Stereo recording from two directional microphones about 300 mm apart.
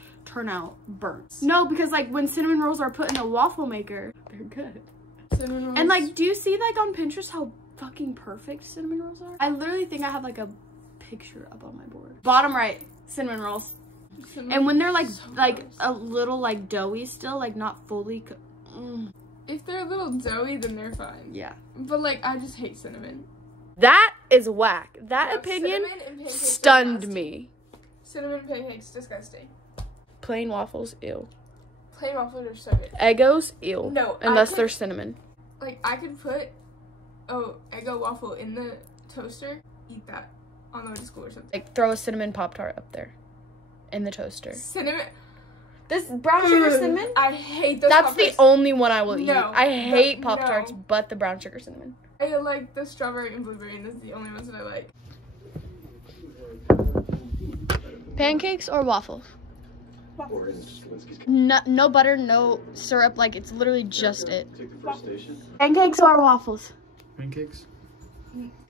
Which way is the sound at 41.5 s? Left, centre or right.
Centre.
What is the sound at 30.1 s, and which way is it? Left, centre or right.
A woman's voice, centre.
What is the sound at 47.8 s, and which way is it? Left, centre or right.
A woman's voice, centre.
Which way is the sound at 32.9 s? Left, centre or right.
Centre.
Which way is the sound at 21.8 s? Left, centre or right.
Centre.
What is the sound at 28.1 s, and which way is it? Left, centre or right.
A woman's voice, centre.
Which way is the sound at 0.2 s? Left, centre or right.
Centre.